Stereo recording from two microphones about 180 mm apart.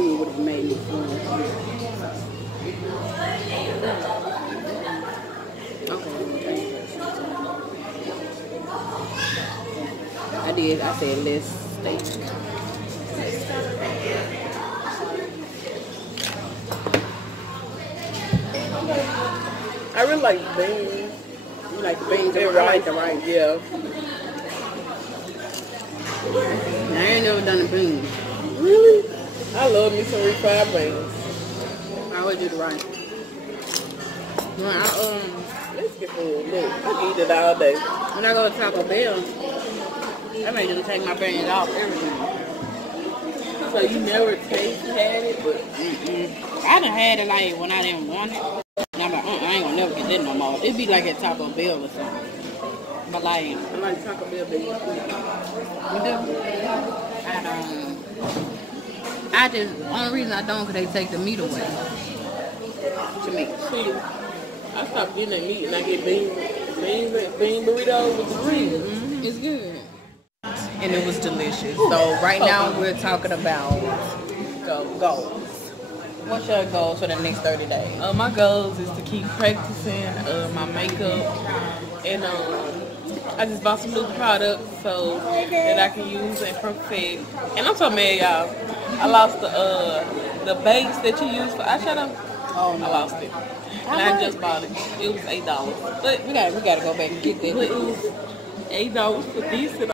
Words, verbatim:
It would have made me fun. Okay. I did. I said less steak. I really like beans. You like the beans and rice. I like the rice. Yeah. I ain't never done the beans. Really? I love me some refried beans. I always do the rice. When I, um, let's get food. Look, I can eat it all day. When I go to Taco Bell, I may just take my beans off everything. So you never taste had it, but mm-mm. I done had it like when I didn't want it. And I'm like, uh, I ain't gonna never get that no more. It'd be like at Taco Bell or something. But like, I like Taco Bell beans. You do? I don't. I just, the only reason I don't, because they take the meat away. To me. See, I stopped getting that meat and I get bean, bean, bean burritos with the greens. Mm-hmm. It's good. And it was delicious. So right now we're talking about goals. What's your goals for the next thirty days? Uh, my goals is to keep practicing uh, my makeup. And um, I just bought some new products so that I can use and perfect. And I'm so mad, y'all. I lost the uh, the base that you use for eyeshadow. Oh, no. I lost it. And I just bought it. It was eight dollars. But we got we got to go back and get that. But it was eight dollars for these.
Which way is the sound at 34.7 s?
20° left (ahead or behind).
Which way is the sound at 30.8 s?
15° right (ahead or behind).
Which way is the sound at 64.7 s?
25° right (ahead or behind).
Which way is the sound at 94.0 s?
5° left (ahead or behind).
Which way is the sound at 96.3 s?
30° right (ahead or behind).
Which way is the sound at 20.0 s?
15° right (ahead or behind).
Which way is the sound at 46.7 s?
40° left (ahead or behind).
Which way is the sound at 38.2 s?
15° left (ahead or behind).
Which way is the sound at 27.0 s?
15° left (ahead or behind).